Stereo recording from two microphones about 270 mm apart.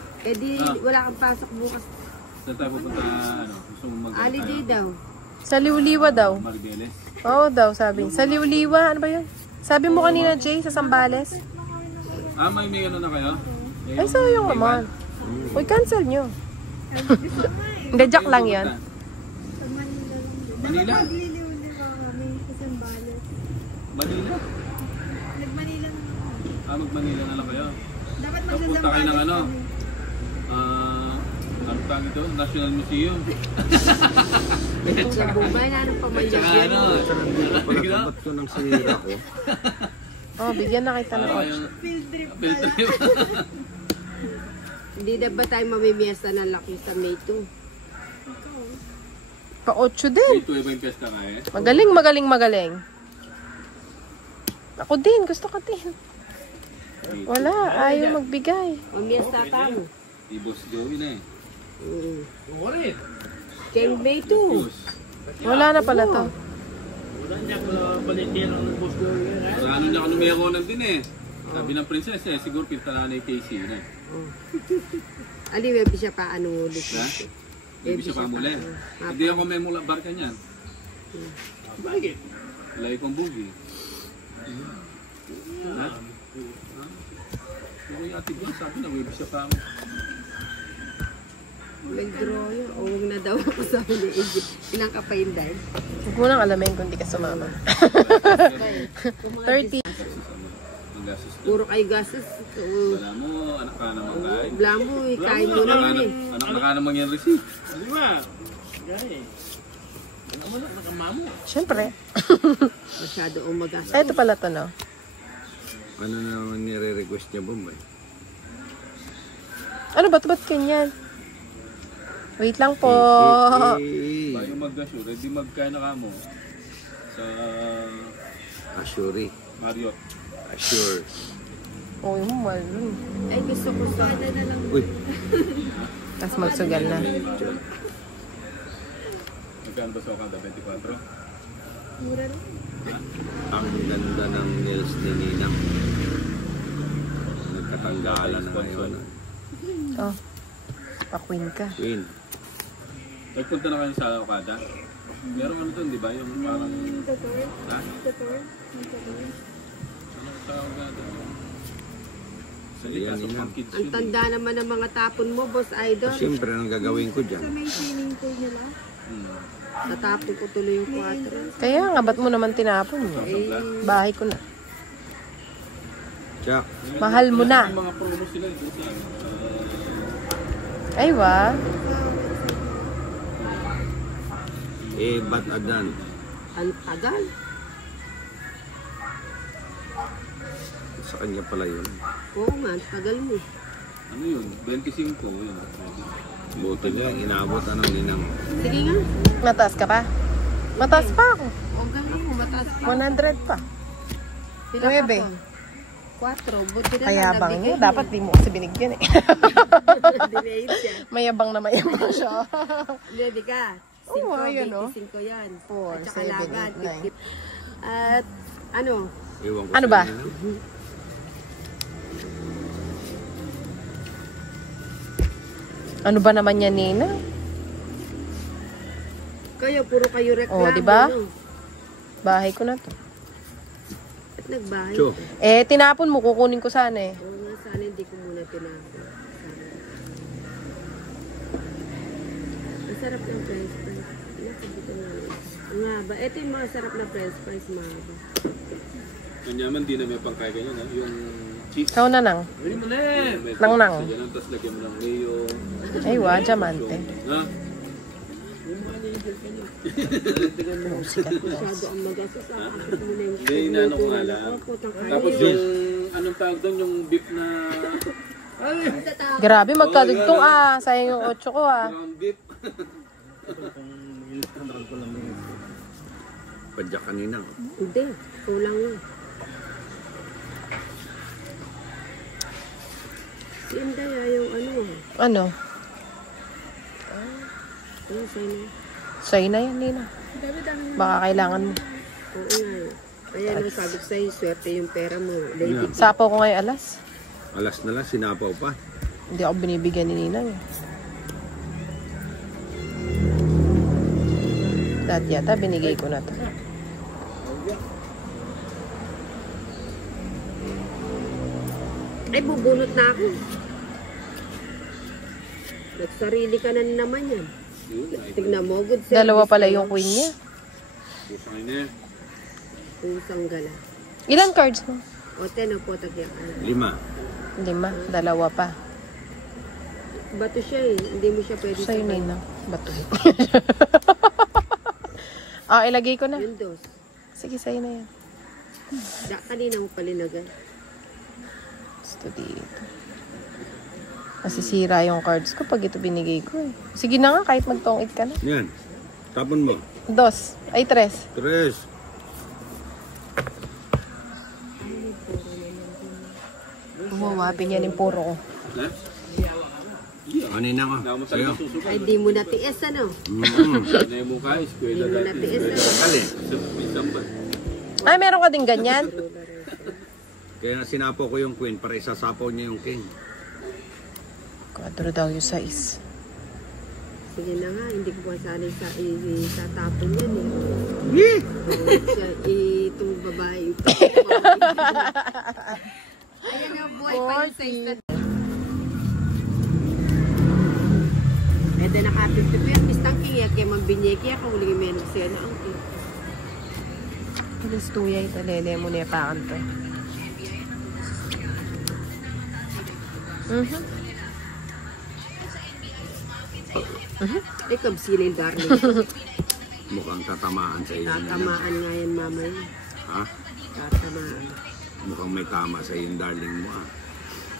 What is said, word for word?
Eh di, ah. wala kang pasok bukas. Saan tayo pupunta, ano? Gusto mong mag- holiday daw. Sa Liwliwa daw. Maribeles? Oo daw, sabi. Sa Liwliwa, ano ba yun? Sabi mo kanina, Jay, sa Sambales. Ah, may may ano na kayo? May ay, sayang naman. Uy, cancel nyo. Hindi, joke lang yan. Manila? Manila? Nag-Manila na lang. Ah, mag-Manila na lang kayo? Dapat magpunta kayo ng ano? Ah, ano tawag ito? National Museum. Ito ba? Ano pa may yan? Ano? Pagkakampat ko ng sinira ko. Oh, bigyan na kita ng watch. Field trip pala. Hindi na ba tayo mamimiesta ng laki sa May two? Pa-otso din. May two ay ba yung pesta nga eh? Magaling, magaling, magaling. Ako din, gusto ka din. Wala, ayaw magbigay. Mamiesta tayo. I-boss Joey na eh. Mm. Umarit. Kaya May two. Wala na pala to. Wala niya palitero ng boss Joey. Ano niya kung numeronan din eh. Sabi ng princess eh, siguro pintalaan na yung Casey yun eh. Ali, webe siya pa ano ulit. Ha? Webe siya pa muli. Hindi ako may mula barka niyan. Bakit? Layo kong bugi. Ha? Pero yung atig yun, sabi na webe siya pa mo. Nag-draw yun. O huwag na daw ako sa huli. Ilang ka pa yun dahil? Huwag mo nang alamin kung di ka sumama. thirty. Puro kayo gastos. Wala mo, anak ka naman kain. Wala mo, kain mo na yun eh. Anak na ka naman yung receipt. Di ba? Gaya eh. Ano mo lang, nakamamo. Siyempre. Masyado o magastos. Ito pala ito, no? Ano naman nire-request niya, Bombay? Ano ba? Ba't kanyan? Wait lang po. Bayo mag-assure, hindi magkain na ka mo sa Assure. Marriott. Assure. Oh, yung mahal. Ay, gusto ko sana na lang. Uy. Tapos magsugal na. Magkano ba sa kada? twenty-four? Mura lang. Ang ganda ng nails ni Ninang. Nagkatanggalan na ngayon. Oh. Pa-queen ka. Queen. Nagpunta na kayo sa Okada? Meron ano doon, di ba? Yung parang... Tutor? Ha? Tutor? Tutor? Ano sa Okada? Sa likas ng mga kids yun. Ang tanda naman ng mga tapon mo, Boss Idol. Siyempre, ang gagawin ko dyan. Sa may swimming pool nila? Hmm. Natapon ko tuloy yung kwatro. Kaya nga, ba't mo naman tinapon mo? Eh, bahay ko na. Jack. Mahal mo na. May mga promo sila ito sa... Ay, wa? Eh, ba't adan? Ang tagal? Sa kanya pala yun. Oo nga, tagal mo. Ano yun? twenty-five yun. Buti niya, inabot anong Ninang. Sige nga. Mataas ka pa? Mataas pa ako. O gano'n mo, mataas pa. one hundred pa. Nuebe. Quatro. Mayabang niya. Dapat di mo kasi binigyan eh. Mayabang na mayabang siya. Hindi ka. Oo, ayun o. cinco yan. four, seven, eight, nine. At ano? Ano ba? Ano ba naman yan, Nina? Kayo, puro kayo reklamo. Oh, diba? No? Bahay ko na to. At nagbahay? Sure. Eh, tinapon mo. Kukunin ko sana eh. Oo nga, sana hindi ko muna tinapon. Ang sarap ng french fries. Nakabito na lang. Ang haba. Ito yung mga sarap na french fries, mahaba. Manyaman, di na may pangkaya ganyan, ha? Yung cheese. Ikaw na nang. Nang nang. Tapos lagyan mo ng mayo. Ay, wa, diamante. Ha? Masyado ang magastos. Hindi, inaano ko nga lang. Tapos yung, anong tawag doon, yung beef na... Grabe, magkadugtong ah. Sayang yung otso ko ah. Ground beef. Padyak kanina. Hindi, kulang yun. Si Inday yung ano. Ano? Ano, sa'yo na. Sa'yo na yan, Nina. Baka kailangan mo. Oo nga. Ayan ang sabi ko sa'yo, swerte yung pera mo. Yeah. Sapaw ko ngayon alas. Alas na lang, sinapaw pa. Hindi ako binibigyan ni Nina. Eh. Dati yata, binigay ko na to. Ay, bubunot na ako. Nagsarili ka na naman yan. Tignan mo, good service. Dalawa pala yung queen niya. Pusang ina. Pusang gala. Ilang cards mo? O, ten o po, tagyan ka na. Lima. Lima, dalawa pa. Bato siya eh. Hindi mo siya pwede sa sa'yo, Nina. Bato. Ah, ilagay ko na. Yung dos. Sige, sa'yo na yan. Da, kanina mo palinagan. Gusto dito. Masisira yung cards ko pag ito binigay ko eh. Sige na nga, kahit magtongit ka na. Yan. Tapon mo. Dos. Ay, tres. Tres. Umawapin yan yung puro ko. Ha? Kanina ka. Sa'yo. Ay, di mo natiis ano? Hindi mo ka, eskwela. Di mo natiis ano? Ay, meron ka din ganyan? Kaya sinapo ko yung queen para isasapaw niya yung king. Quadro daw yung size. Sige na nga, hindi ko pa sana sa itatapon yan eh. Eh! Itong babae. Ayan nga, buhay pa yung size na. Ito nakapilto ko yan, mistang kiyak, kaya mambinyeki ako, huling may nagsena ang king. Alis tuya ito, lele mo na yapakan to. Mhm. Uh-huh. Ikaw, silay darling. Mukhang tatamaan sa iyo. Tatamaan nga yan, mama yun. Ha? Tatamaan. Mukhang may tama sa iyo, darling mo, ah.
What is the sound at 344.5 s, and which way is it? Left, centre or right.
Speech, centre.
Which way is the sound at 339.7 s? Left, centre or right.
Left.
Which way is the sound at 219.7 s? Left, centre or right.
Centre.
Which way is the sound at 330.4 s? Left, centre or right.
Left.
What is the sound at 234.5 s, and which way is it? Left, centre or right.
Speech, left.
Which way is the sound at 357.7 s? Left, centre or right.
Centre.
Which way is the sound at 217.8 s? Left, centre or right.
Left.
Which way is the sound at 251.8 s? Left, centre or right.
Centre.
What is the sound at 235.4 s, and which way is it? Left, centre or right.
A woman's voice, centre.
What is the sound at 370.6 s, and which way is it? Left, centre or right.
Speech, left.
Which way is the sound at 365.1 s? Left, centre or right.
Left.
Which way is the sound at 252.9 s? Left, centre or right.
Left.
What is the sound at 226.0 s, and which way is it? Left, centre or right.
A woman's voice, centre.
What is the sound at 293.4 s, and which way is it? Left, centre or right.
Speech, left.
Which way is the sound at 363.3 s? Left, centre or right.
Centre.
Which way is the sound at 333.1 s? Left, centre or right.
Centre.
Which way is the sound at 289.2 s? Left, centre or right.
Centre.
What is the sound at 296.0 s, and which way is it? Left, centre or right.
Speech, centre.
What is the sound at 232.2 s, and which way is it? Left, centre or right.
A woman's voice, centre.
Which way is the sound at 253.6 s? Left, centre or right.
Centre.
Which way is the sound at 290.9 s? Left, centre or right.
Centre.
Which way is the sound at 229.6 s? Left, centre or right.
Left.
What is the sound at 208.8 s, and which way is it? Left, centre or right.
A woman's voice, centre.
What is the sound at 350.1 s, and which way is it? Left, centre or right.
Speech, left.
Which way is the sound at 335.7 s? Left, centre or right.
Centre.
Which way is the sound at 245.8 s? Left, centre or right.
Left.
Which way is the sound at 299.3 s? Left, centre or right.
Centre.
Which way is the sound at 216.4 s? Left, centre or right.
Centre.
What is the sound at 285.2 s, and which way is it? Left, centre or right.
Speech, centre.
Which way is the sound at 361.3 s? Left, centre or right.
Left.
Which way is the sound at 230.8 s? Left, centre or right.
Centre.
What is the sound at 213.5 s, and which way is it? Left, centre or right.
Speech, left.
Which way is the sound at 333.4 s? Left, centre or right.
Centre.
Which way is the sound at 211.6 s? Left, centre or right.
Centre.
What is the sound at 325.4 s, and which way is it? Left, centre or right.
A woman's voice, left.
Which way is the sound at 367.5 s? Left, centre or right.
Centre.